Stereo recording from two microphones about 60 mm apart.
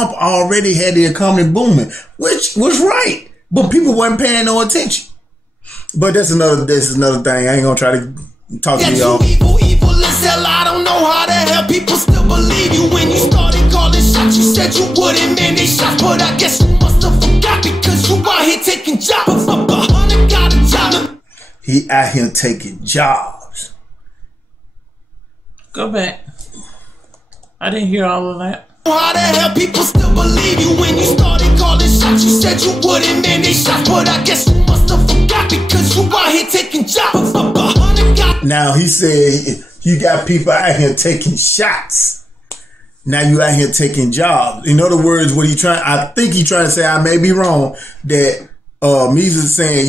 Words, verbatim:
already had the economy booming, which was right, but people weren't paying no attention. But that's another, this is another thing. I ain't gonna try to talk yeah, to y'all. Evil, evil is hell. I don't know how the hell people still believe you. When you started calling shots, you said you wouldn't man they shots, but I guess you must have forgot because you out here taking jobs. Got a job. He out here taking jobs. Go back. I didn't hear all of that. How the hell people still believe you when you started calling shots? You said you wouldn't man they shots, but I guess you must have forgot because you out here taking jobs. Now he said you got people out here taking shots. Now you out here taking jobs. In other words, what he trying? I think he trying to say, I may be wrong, that uh, Meezy is saying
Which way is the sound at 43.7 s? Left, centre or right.
Left.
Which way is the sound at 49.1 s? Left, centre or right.
Left.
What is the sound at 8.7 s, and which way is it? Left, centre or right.
Music, centre.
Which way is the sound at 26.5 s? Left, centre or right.
Left.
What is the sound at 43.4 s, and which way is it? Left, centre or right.
Speech, left.